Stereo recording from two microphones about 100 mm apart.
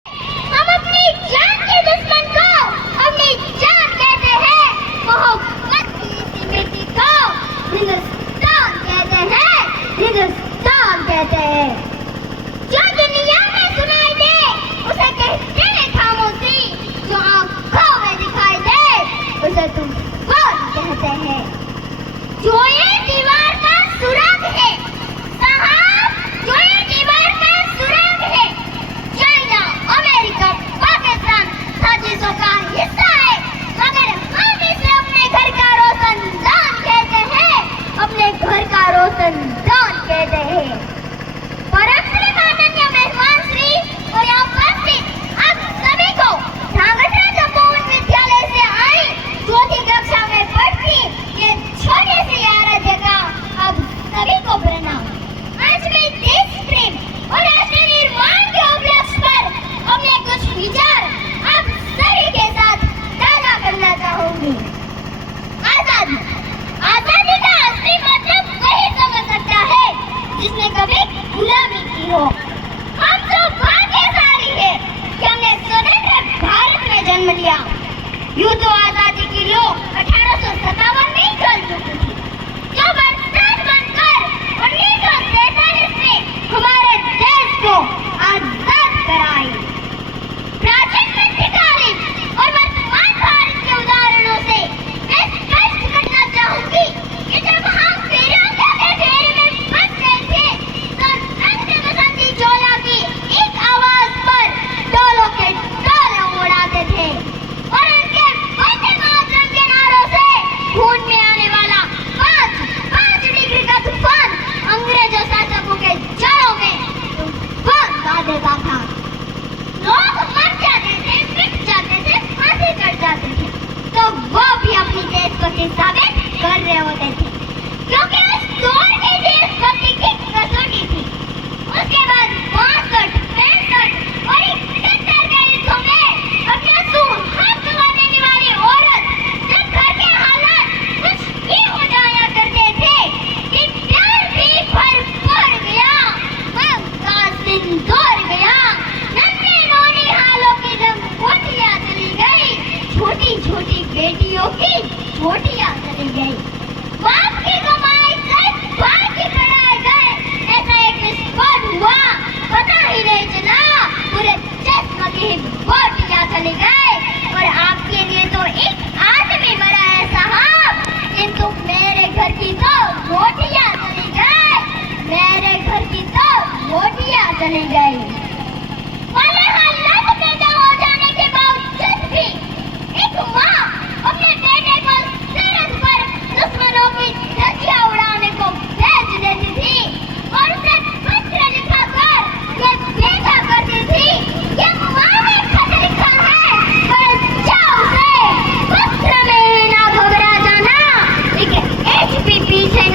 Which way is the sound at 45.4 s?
10° right (ahead or behind).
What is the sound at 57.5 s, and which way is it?
Child singing, 35° right (ahead or behind).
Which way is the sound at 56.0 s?
35° right (ahead or behind).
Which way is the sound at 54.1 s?
45° right (ahead or behind).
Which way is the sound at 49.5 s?
30° right (ahead or behind).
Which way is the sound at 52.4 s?
30° right (ahead or behind).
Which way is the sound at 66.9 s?
20° right (ahead or behind).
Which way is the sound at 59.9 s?
40° right (ahead or behind).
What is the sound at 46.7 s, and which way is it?
Child singing, 15° right (ahead or behind).